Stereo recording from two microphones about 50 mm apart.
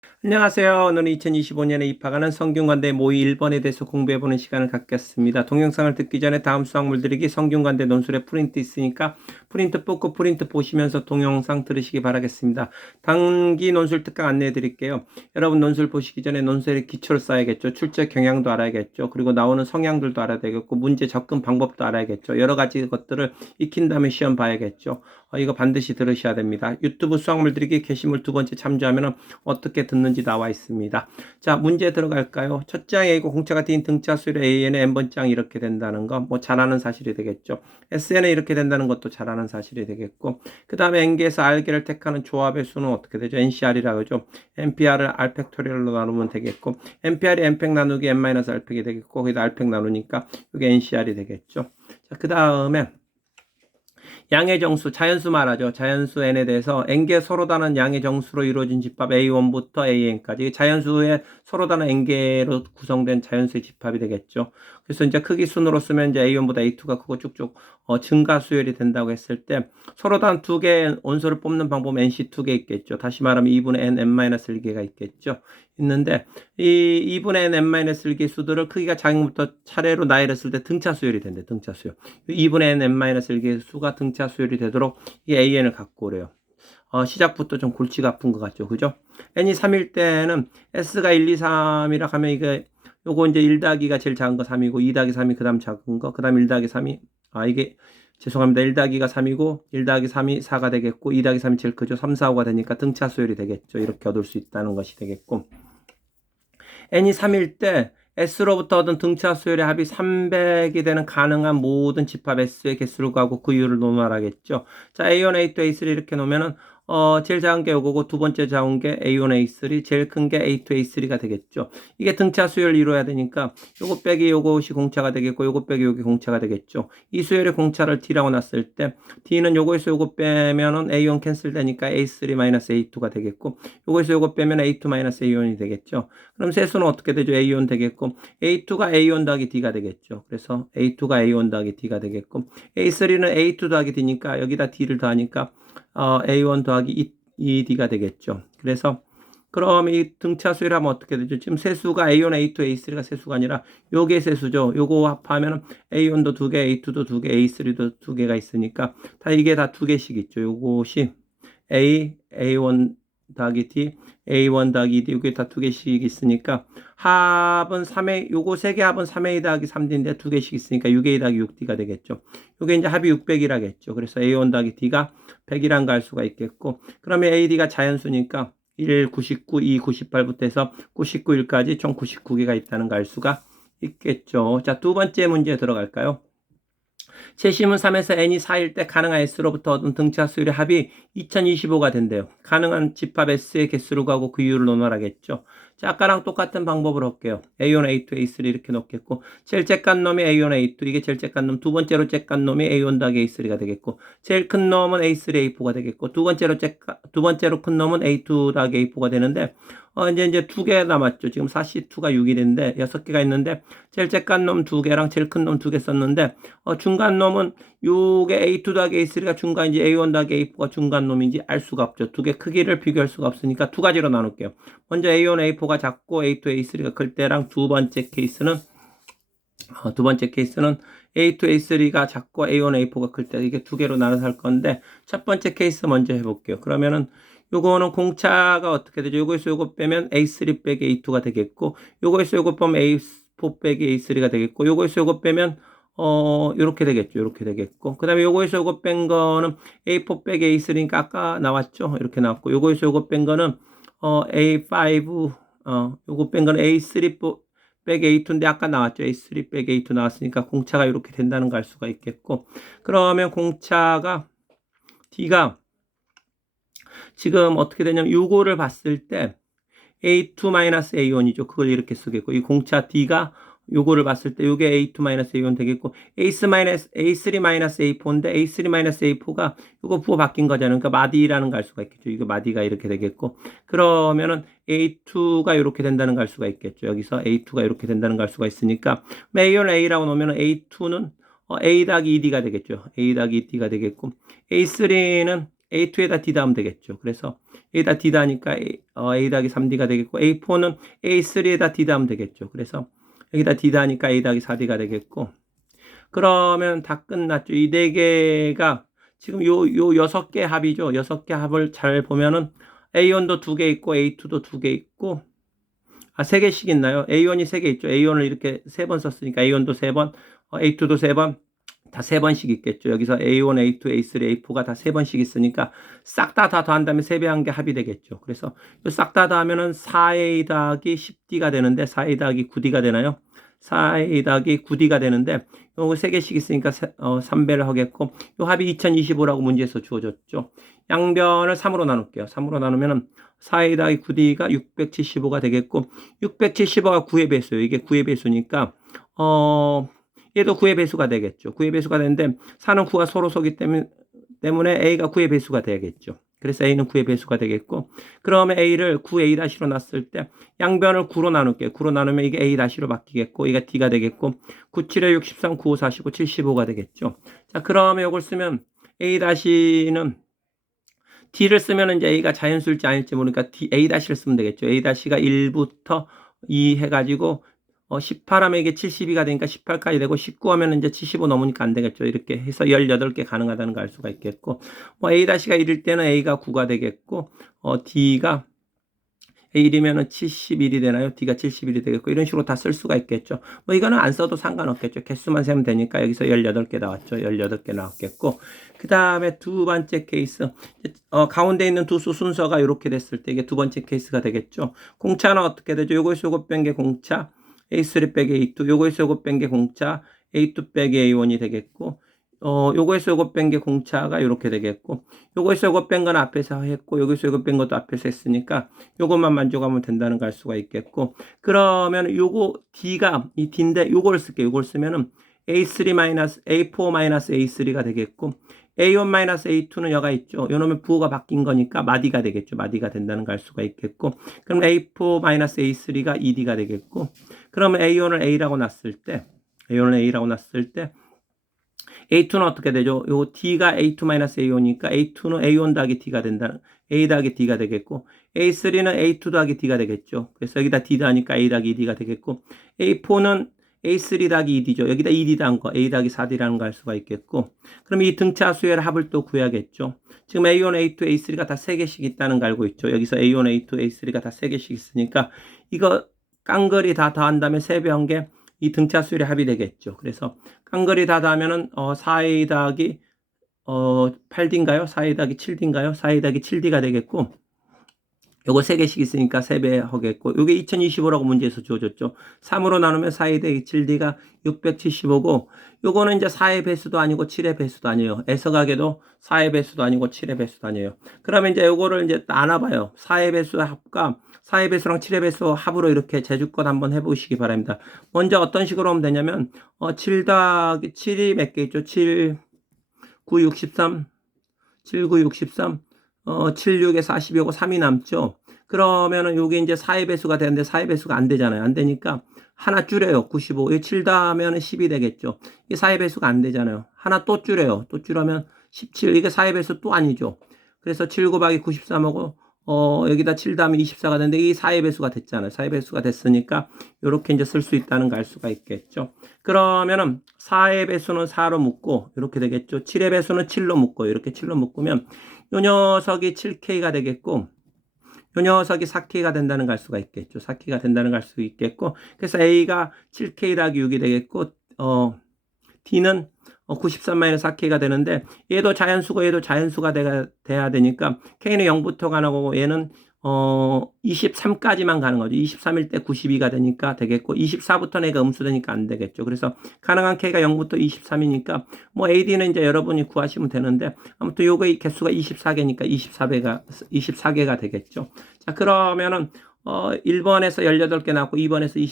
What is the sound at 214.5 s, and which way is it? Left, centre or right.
Speech, right.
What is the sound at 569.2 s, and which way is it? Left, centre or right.
Speech, right.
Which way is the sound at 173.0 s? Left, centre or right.
Centre.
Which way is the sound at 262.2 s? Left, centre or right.
Right.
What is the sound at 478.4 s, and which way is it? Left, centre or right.
Speech, right.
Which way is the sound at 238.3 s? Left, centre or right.
Right.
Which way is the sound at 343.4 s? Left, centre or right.
Right.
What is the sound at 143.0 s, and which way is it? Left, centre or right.
Speech, right.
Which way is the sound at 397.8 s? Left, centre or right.
Right.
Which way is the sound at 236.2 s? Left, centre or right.
Centre.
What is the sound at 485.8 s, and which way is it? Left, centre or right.
Speech, right.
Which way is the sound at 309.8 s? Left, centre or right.
Right.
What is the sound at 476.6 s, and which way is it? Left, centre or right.
Speech, right.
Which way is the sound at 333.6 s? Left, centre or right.
Right.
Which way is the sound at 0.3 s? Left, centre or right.
Right.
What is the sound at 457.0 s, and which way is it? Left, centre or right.
Speech, right.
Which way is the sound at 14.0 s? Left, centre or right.
Right.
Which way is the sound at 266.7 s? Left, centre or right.
Right.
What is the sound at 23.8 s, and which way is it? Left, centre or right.
Speech, right.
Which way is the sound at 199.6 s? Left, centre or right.
Right.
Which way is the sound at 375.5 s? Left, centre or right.
Right.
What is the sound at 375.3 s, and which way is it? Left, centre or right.
Speech, centre.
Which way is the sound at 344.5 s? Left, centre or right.
Right.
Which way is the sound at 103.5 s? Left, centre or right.
Right.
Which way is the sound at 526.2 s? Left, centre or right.
Right.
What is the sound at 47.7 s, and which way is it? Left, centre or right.
Speech, right.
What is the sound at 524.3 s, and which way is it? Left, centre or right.
Speech, right.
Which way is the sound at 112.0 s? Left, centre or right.
Right.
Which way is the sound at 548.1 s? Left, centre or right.
Right.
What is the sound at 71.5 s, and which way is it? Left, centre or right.
Speech, right.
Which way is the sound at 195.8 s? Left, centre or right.
Right.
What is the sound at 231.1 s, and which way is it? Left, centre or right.
Speech, right.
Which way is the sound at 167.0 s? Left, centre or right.
Right.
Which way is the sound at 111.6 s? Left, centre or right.
Centre.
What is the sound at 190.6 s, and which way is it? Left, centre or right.
Speech, right.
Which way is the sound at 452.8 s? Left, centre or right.
Right.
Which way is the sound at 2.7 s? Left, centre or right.
Centre.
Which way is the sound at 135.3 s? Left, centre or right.
Right.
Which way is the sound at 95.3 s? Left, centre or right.
Right.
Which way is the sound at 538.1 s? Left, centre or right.
Right.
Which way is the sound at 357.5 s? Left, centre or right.
Right.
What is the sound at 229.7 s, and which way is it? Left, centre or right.
Speech, right.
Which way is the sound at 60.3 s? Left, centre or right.
Right.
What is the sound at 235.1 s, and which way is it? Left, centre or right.
Speech, centre.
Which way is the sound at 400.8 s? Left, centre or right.
Centre.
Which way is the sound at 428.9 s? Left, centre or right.
Right.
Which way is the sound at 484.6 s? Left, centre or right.
Right.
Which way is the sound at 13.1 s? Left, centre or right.
Centre.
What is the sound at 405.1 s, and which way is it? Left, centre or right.
Speech, centre.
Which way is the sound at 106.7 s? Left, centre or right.
Right.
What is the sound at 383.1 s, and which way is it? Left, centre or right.
Speech, right.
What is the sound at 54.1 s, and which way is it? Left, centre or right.
Speech, right.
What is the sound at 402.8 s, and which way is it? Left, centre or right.
Speech, right.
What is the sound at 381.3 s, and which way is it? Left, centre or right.
Speech, right.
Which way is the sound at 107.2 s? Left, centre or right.
Centre.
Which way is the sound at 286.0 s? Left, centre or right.
Right.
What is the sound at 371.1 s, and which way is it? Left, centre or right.
Speech, right.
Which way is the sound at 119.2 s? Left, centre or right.
Right.